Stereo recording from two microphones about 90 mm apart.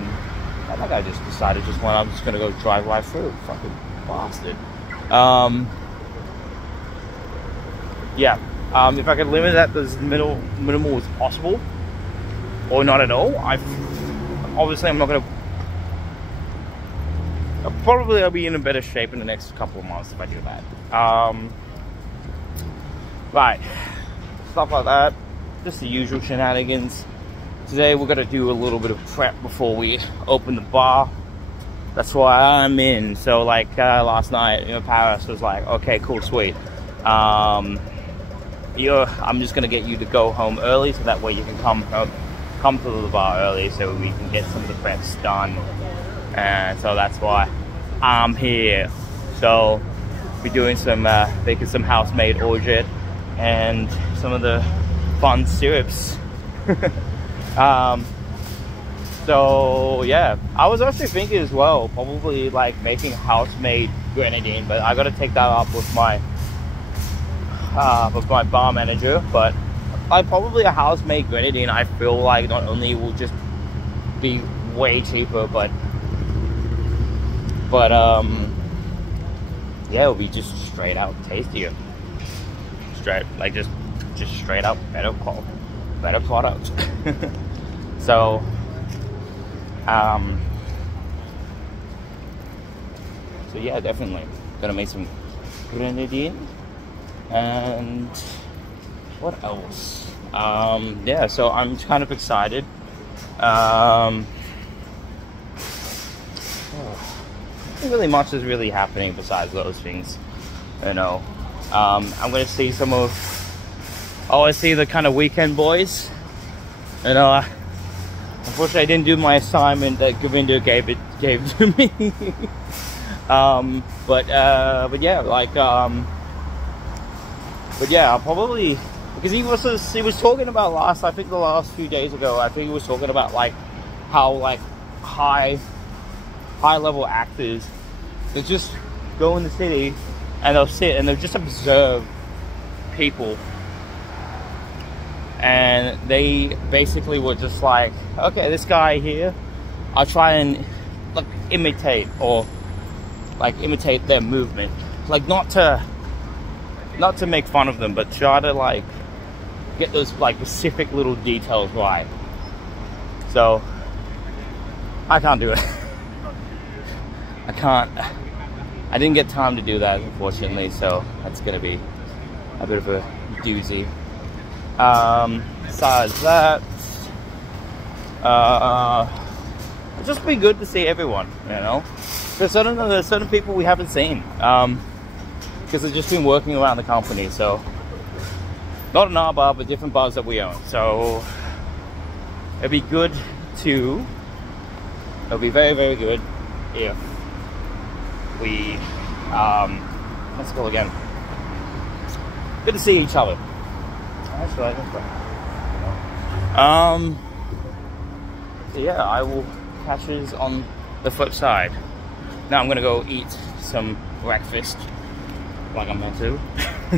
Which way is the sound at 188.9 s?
25° left (ahead or behind).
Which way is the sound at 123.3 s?
30° left (ahead or behind).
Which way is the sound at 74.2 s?
70° left (ahead or behind).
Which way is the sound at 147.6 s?
35° left (ahead or behind).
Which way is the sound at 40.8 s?
25° left (ahead or behind).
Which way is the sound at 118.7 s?
25° left (ahead or behind).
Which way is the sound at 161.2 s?
80° left.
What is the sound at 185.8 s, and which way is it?
Speech, 75° left (ahead or behind).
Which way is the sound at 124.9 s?
45° left (ahead or behind).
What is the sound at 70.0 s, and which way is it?
Speech, 50° left (ahead or behind).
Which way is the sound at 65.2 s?
40° left (ahead or behind).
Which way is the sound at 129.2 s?
45° left (ahead or behind).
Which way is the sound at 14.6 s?
20° left (ahead or behind).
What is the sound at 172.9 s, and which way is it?
Speech, 45° left (ahead or behind).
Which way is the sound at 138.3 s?
65° left (ahead or behind).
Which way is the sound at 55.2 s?
15° left (ahead or behind).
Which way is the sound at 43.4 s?
25° left (ahead or behind).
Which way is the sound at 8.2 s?
20° left (ahead or behind).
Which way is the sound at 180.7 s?
20° left (ahead or behind).